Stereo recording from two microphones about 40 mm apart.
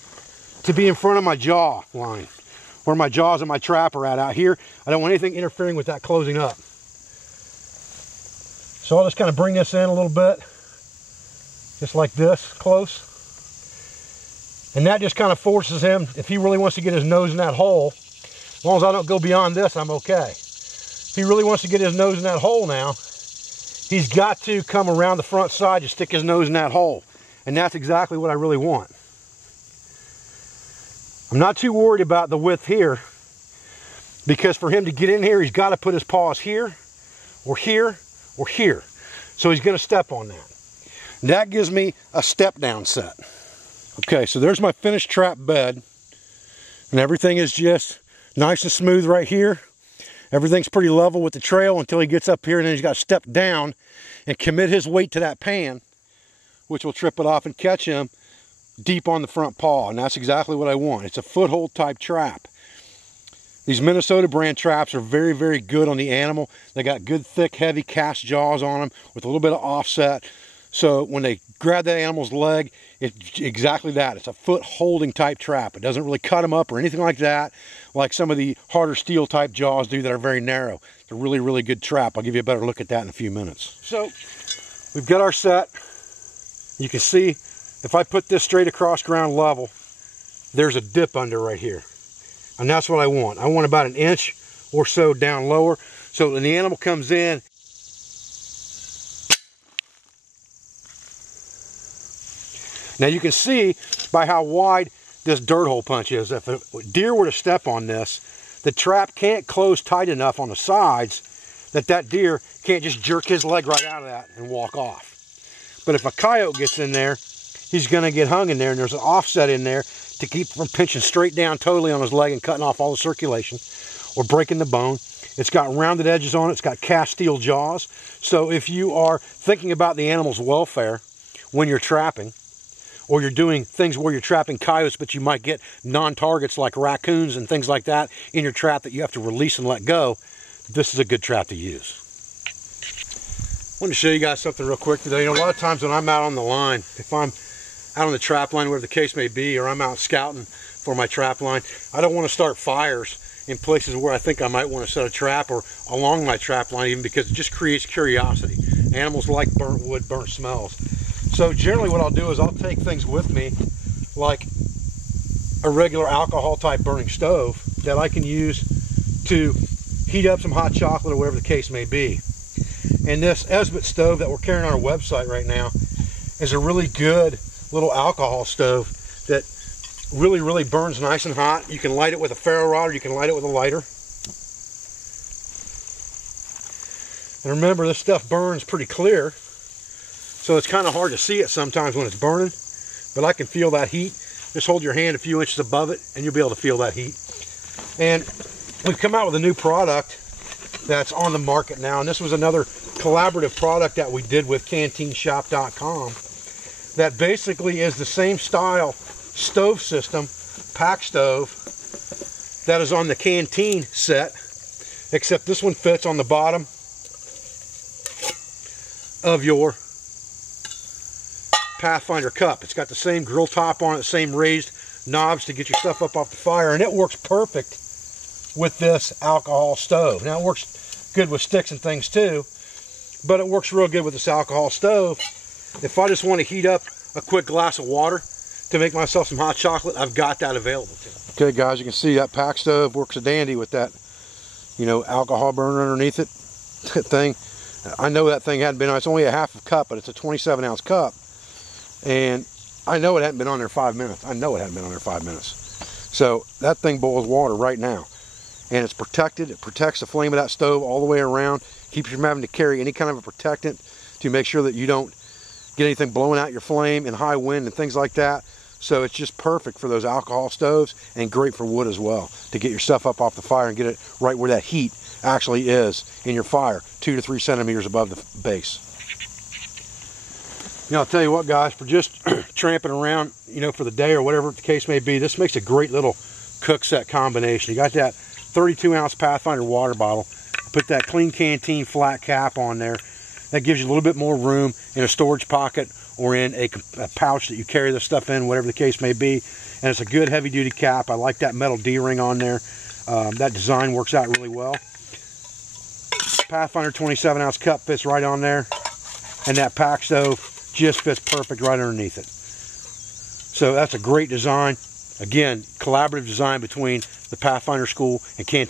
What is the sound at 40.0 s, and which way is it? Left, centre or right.
Speech, left.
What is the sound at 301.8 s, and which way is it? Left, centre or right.
Speech, left.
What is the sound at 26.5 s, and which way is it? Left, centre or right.
Speech, left.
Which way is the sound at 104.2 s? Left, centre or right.
Left.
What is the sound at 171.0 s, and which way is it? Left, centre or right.
Speech, centre.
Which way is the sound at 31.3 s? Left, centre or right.
Left.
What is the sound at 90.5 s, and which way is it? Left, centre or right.
Speech, left.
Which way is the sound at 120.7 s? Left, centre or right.
Left.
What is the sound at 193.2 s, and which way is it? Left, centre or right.
Speech, left.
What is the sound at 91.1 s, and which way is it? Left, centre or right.
Speech, left.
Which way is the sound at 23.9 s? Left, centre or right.
Left.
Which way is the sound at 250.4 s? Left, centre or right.
Centre.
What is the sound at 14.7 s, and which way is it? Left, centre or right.
Speech, left.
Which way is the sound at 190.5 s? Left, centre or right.
Left.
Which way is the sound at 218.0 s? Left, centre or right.
Left.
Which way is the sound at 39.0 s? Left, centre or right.
Left.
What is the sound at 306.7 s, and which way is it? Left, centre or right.
Speech, left.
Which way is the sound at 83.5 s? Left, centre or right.
Left.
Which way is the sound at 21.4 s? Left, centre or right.
Left.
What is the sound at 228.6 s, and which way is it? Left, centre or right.
Speech, left.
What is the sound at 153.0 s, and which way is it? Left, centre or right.
Cricket, left.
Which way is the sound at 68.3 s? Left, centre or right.
Left.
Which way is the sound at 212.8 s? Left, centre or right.
Left.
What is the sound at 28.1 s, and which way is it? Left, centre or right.
Speech, left.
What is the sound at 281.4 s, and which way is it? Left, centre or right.
Speech, left.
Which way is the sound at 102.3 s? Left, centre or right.
Left.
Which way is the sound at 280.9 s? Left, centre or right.
Left.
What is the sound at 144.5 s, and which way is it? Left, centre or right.
Speech, centre.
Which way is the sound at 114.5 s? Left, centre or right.
Left.